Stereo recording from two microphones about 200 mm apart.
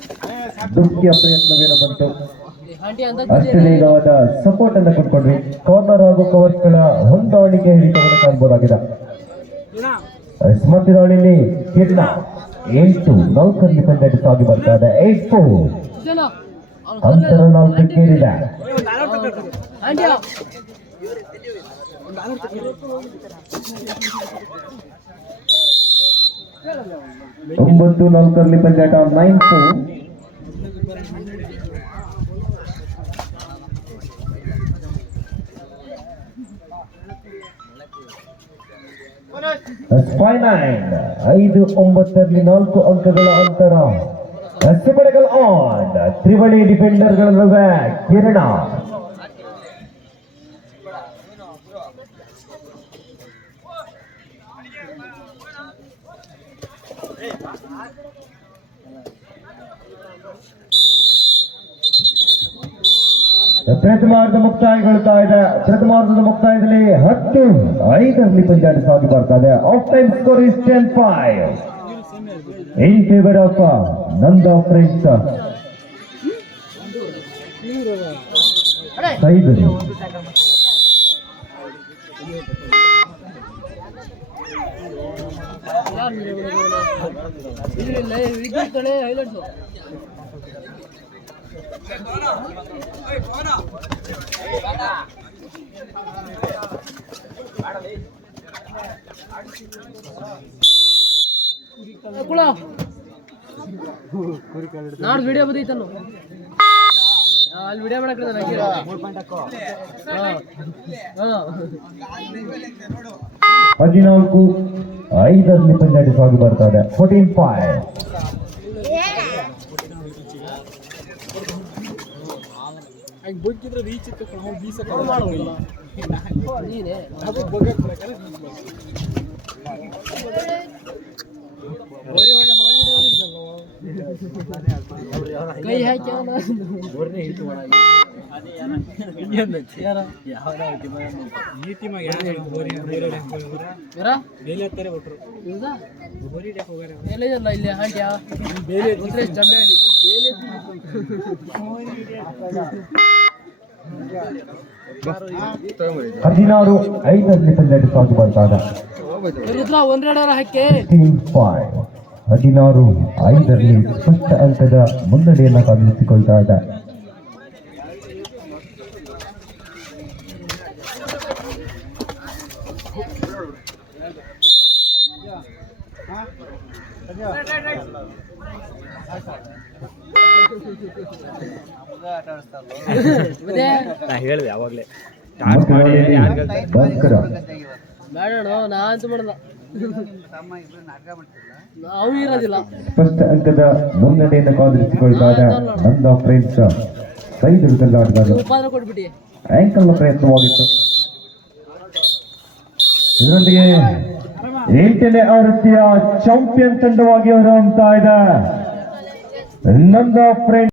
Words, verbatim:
ದುಮ್ಕಿಯ ಪ್ರಯತ್ನವೇನು ಬಂತು, ಅಷ್ಟೇ ಇಲ್ಲವಾದ ಸಪೋರ್ಟ್ ಅನ್ನು ಕೊಟ್ಕೊಂಡ್ವಿ. ಕಾರ್ನರ್ ಹಾಗೂ ಕವರ್ಸ್ಗಳ ಹೊಂದಾಣಿಕೆ ಹಿಡಿತವನ್ನು ಕಾಣಬಹುದಾಗಿದೆ. ಸ್ಮೃತಿ ದಾಳಿಯಲ್ಲಿ ಕಿರಣ ಎಂಟು ನಾಲ್ಕರಲ್ಲಿ ಪಂದ್ಯ ಸಾಗಿ ಬರ್ತಾ ಇದೆ. ಏಟ್ ಫೋರ್ ಅಂತರ ನಾಲ್ಕಕ್ಕೇರಿದೆ. ಒಂಬತ್ತು ನಾಲ್ಕರಲ್ಲಿ ಪಂದ್ಯಾಟ. ನೈನ್ ಫೋರ್ ಐದು ಒಂಬತ್ತರಲ್ಲಿ ನಾಲ್ಕು ಅಂಕಗಳ ಅಂತರ. ರಸ್ತೆಬಳೆಗಳ ಆನ್ ತ್ರಿವಳಿ ಡಿಫೆಂಡರ್ಗಳ ನಡುವೆ ಕಿರಣ. ಪ್ರಥಮಾರ್ಧ ಮುಕ್ತಾಯಗೊಳ್ತಾ ಇದೆ. ಪ್ರಥಮಾರ್ಧದ ಮುಕ್ತಾಯದಲ್ಲಿ ಹತ್ತು ಐದರಲ್ಲಿ ಪಂದ್ಯಾಟ ಸಾಗಿ ಬರ್ತಾ ಇದೆ. Of time score is ten five in favour of Nanda friends. ಐದು ನಾಡ್ ವಿಡಿಯೋ ಬದೈತಲ್ಲ ಅಲ್ಲಿ ವಿಡಿಯೋ ಮಾಡಕ್ಕೆ ಹದಿನಾಲ್ಕು ಐದರಲ್ಲಿ ಪಂದ್ಯಾಟ ಸಾಗಿ ಬರ್ತಾ ಇದೆ. ಫೋರ್ಟೀನ್ ಫೈವ್ ಬುಕ್ಕಿದ್ರೆ ರೀಚ್ ಇತ್ತು ನಾವು ಬೀಸ ಮಾಡೋಲ್ಲ ನೀನೇ ಅದು ಬಗಕ್ ಬೇಕಾದ್ರೆ ಹೋರಿ ಹೋರಿ ಹೋರಿ ಕೈ ಹಾಕಿ ಅವನ ಹೋರ್ನೇ ಹಿಡಿತು ಮಾಡಾಗಿ ಅದೇ ಯಾರ ಯಾರ ಯಾವದ ಈ ಟೀಮ್ ಆಗ ಯಾರು ಹೋರಿ ಹೋರಿ ಯಾರ ಬೇಲೆ ಹತ್ತಾರೆ ಬಿಟ್ರು ಹೌದಾ ಹೋರಿ ಡೇ ಹೋಗರೆ ಬೇಲೆ ಇಲ್ಲ ಇಲ್ಲಿ ಹಾಂಟ್ಯಾ ಬೇಲೆ ಉಂಟ್ರೆ ಜಂಬೇಡಿ ಬೇಲೆ ಹದಿನಾರು ಐದರಲ್ಲಿ ಪಂದ್ಯಾಟ ಸಾಗಿ ಬರ್ತಾ ಇದೆ. ಹದಿನಾರು ಐದರಲ್ಲಿ ಸ್ಪಷ್ಟ ಅಂಕದ ಮುನ್ನಡೆಯನ್ನು ಕಾಣಿಸಿಕೊಳ್ತಾ ಇದೆ. ಹೇಳಿದೆ ಯಾವಾಗ್ಲೇ ಸ್ಪಷ್ಟ ಅಂಕದ ಮುನ್ನಡೆಯನ್ನು ಕಾದಿರಿಸಿಕೊಳ್ತಾ ಇದೆ ನಂದಾ ಫ್ರೆಂಡ್ಸ್. ಐದು ಕಲ್ಲಾಟಗಾರರು ಆಂಕಲ್ ಪ್ರಯತ್ನವಾಗಿತ್ತು. ಇದರೊಂದಿಗೆ ಎಂಟನೇ ಆವೃತ್ತಿಯ ಚಾಂಪಿಯನ್ ತಂಡವಾಗಿ ಹೊರಹೊಮ್ಮುತ್ತಾ ಇದೆ ನಂದಾ ಫ್ರೆಂಡ್ಸ್.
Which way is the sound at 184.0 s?
60° left (ahead or behind).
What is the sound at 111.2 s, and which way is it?
Speech, 60° left (ahead or behind).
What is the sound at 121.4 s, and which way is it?
Bird, 5° left (ahead or behind).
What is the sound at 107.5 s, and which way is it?
Speech, 55° left (ahead or behind).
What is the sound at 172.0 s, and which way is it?
Pigeon, 5° left (ahead or behind).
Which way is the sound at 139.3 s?
55° left (ahead or behind).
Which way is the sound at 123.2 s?
40° left (ahead or behind).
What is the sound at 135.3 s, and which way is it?
A man's voice, 35° left (ahead or behind).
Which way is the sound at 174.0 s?
55° left (ahead or behind).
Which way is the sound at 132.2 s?
45° left (ahead or behind).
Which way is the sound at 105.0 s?
60° left (ahead or behind).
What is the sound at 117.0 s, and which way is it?
Speech, 25° right (ahead or behind).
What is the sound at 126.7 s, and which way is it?
Speech, 45° left (ahead or behind).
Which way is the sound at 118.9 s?
45° right (ahead or behind).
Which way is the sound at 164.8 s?
10° left (ahead or behind).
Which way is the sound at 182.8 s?
60° left (ahead or behind).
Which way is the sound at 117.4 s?
20° right (ahead or behind).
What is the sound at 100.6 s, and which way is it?
Whistle, 30° left (ahead or behind).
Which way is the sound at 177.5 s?
15° left (ahead or behind).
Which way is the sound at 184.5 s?
60° left (ahead or behind).